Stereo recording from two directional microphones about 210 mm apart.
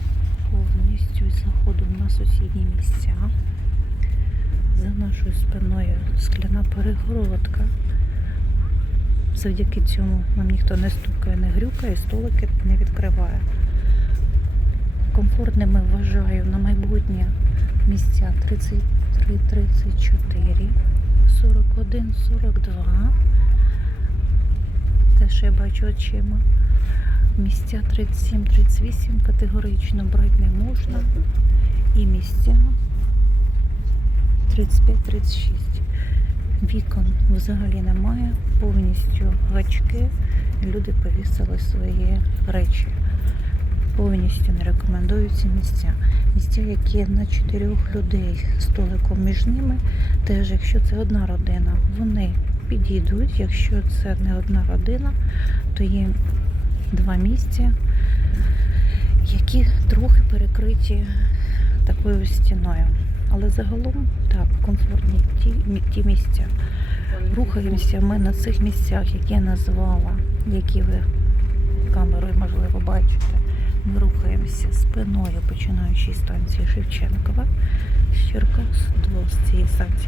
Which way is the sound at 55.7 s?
10° right (ahead or behind).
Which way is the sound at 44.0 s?
10° right (ahead or behind).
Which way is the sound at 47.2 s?
15° right (ahead or behind).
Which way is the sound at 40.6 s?
10° right (ahead or behind).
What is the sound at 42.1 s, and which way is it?
Speech, 10° right (ahead or behind).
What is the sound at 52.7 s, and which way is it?
Speech, 10° right (ahead or behind).